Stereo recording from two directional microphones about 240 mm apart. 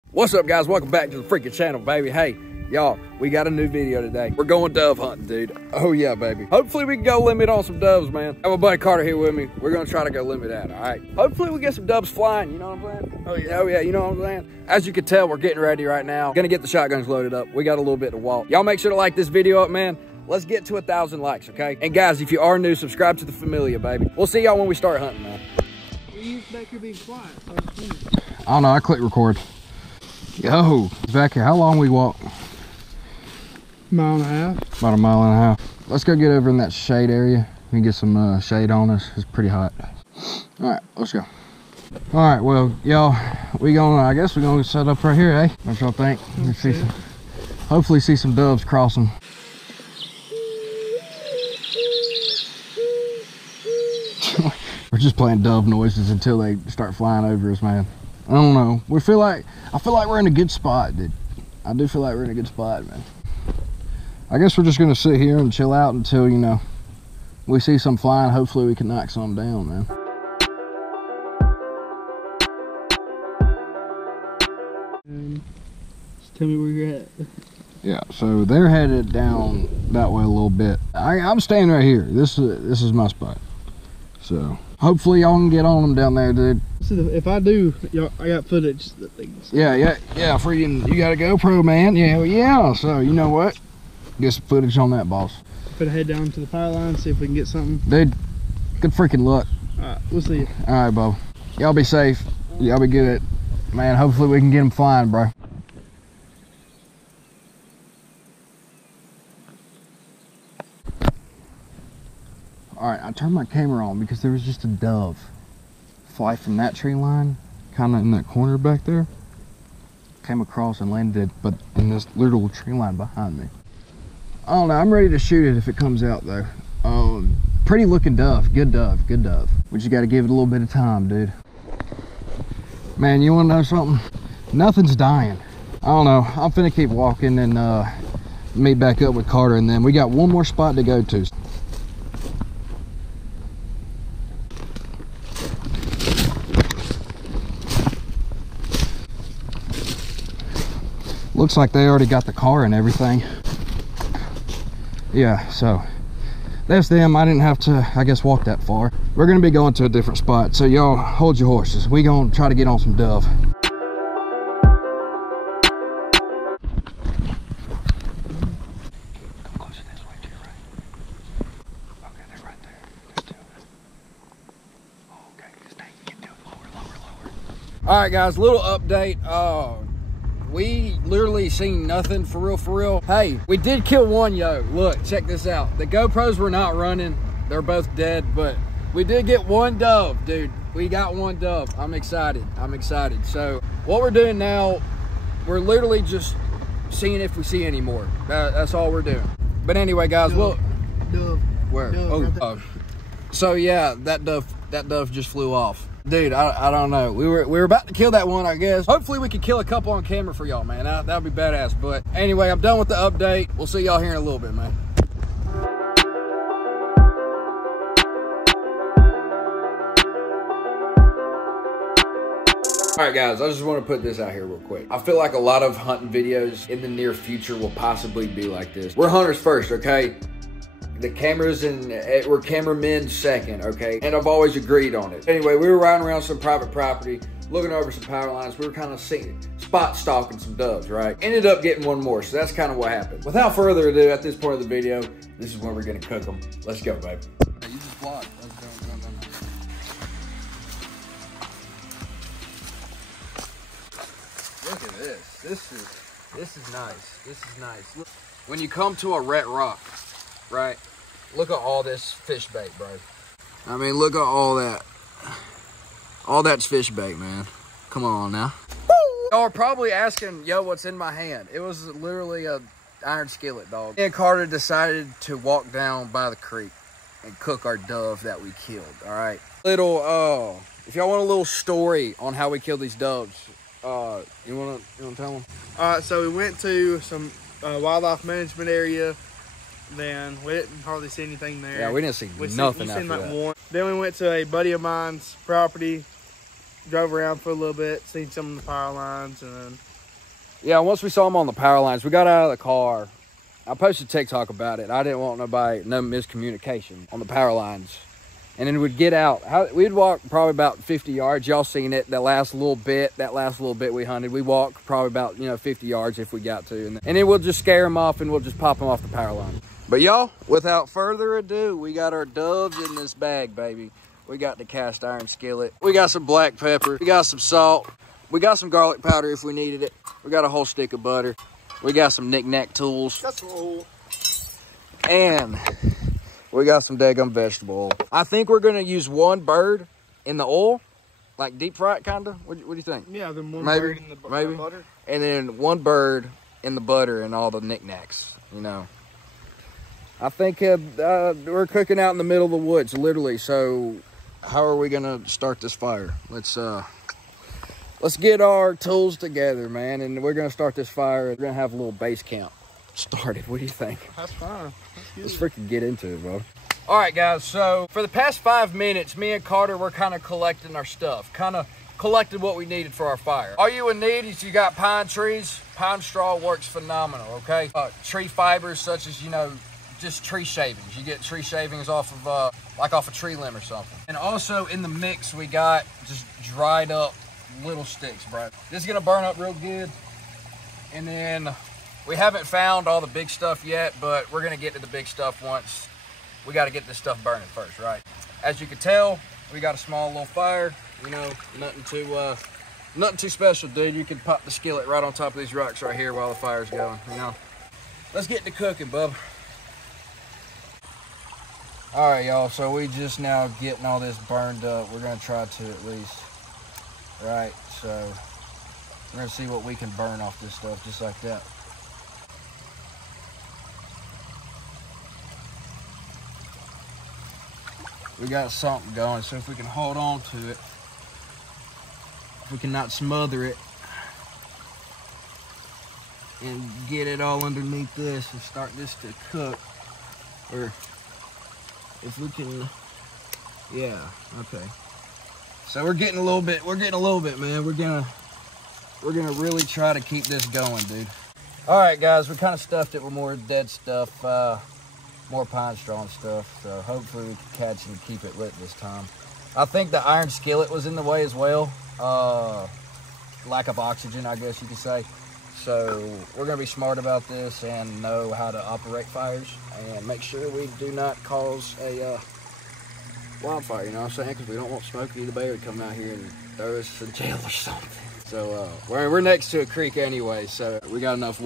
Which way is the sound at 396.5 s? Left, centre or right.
Centre.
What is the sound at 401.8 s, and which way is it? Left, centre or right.
Speech, right.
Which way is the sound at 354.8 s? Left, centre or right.
Centre.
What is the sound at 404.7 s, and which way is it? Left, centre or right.
Speech, centre.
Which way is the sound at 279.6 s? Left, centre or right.
Centre.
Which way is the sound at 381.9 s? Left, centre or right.
Centre.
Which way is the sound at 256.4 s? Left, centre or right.
Centre.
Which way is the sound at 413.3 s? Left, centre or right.
Right.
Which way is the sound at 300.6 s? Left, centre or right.
Centre.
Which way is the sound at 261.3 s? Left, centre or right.
Centre.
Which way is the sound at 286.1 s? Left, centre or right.
Centre.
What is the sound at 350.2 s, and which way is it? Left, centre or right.
Speech, centre.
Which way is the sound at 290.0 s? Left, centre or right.
Centre.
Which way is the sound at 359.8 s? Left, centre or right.
Centre.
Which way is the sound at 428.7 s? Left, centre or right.
Centre.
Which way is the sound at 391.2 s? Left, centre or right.
Centre.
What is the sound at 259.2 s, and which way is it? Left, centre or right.
Speech, centre.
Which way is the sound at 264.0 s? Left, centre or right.
Centre.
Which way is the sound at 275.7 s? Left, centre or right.
Centre.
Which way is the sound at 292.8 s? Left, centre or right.
Centre.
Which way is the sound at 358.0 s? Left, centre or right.
Right.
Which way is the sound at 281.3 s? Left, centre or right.
Centre.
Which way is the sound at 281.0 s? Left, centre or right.
Centre.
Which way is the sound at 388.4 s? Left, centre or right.
Centre.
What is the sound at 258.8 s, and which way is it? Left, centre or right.
Speech, centre.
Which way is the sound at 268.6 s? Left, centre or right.
Centre.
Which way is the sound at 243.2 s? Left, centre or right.
Centre.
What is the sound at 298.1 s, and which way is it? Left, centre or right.
Speech, centre.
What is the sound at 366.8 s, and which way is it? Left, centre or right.
Speech, centre.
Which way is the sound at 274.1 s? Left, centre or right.
Centre.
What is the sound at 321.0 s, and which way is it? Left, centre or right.
Speech, centre.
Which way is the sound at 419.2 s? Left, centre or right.
Right.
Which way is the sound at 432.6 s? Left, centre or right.
Centre.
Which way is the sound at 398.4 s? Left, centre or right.
Centre.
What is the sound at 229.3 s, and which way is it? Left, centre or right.
Speech, centre.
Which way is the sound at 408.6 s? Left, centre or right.
Centre.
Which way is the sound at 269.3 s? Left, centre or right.
Centre.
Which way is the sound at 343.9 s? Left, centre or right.
Centre.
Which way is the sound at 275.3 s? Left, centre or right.
Centre.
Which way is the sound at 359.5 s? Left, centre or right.
Centre.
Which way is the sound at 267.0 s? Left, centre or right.
Centre.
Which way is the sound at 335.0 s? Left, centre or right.
Centre.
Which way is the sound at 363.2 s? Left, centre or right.
Centre.